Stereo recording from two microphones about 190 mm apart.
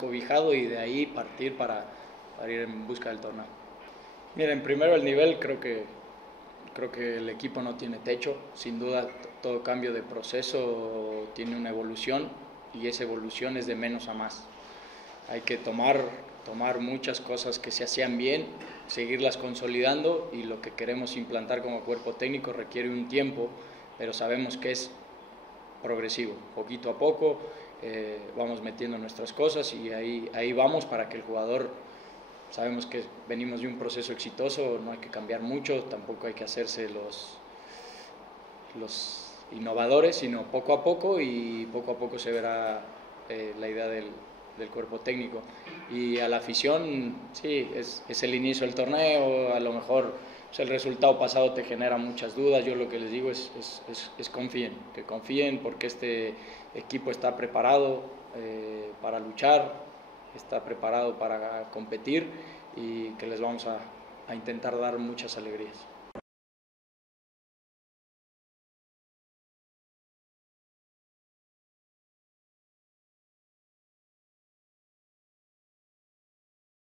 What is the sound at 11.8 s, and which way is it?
Speech, 35° right (ahead or behind).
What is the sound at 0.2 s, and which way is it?
Speech, 35° right (ahead or behind).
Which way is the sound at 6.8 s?
50° right (ahead or behind).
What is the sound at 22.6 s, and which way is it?
Speech, 40° right (ahead or behind).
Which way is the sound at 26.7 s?
35° right (ahead or behind).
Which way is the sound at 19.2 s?
35° right (ahead or behind).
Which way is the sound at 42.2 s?
50° right (ahead or behind).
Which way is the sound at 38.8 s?
35° right (ahead or behind).